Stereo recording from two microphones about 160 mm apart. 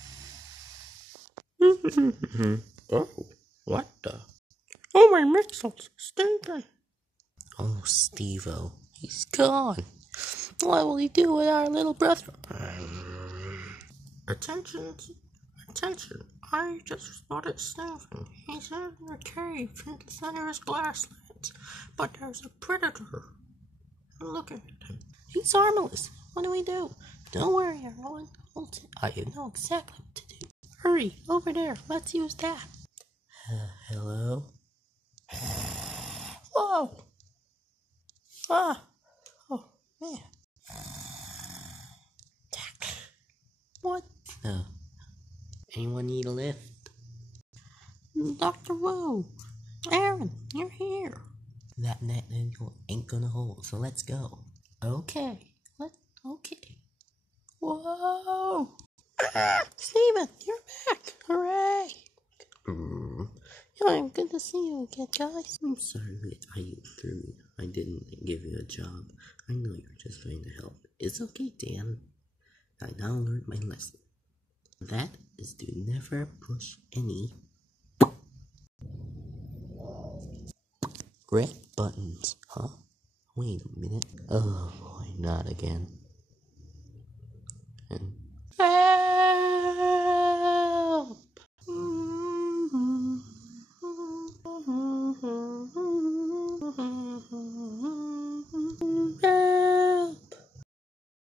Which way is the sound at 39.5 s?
5° left (ahead or behind).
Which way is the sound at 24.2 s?
10° right (ahead or behind).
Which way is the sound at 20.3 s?
5° right (ahead or behind).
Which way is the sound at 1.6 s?
15° right (ahead or behind).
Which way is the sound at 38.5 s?
Centre (ahead or behind).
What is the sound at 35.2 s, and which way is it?
Snoring, centre (ahead or behind).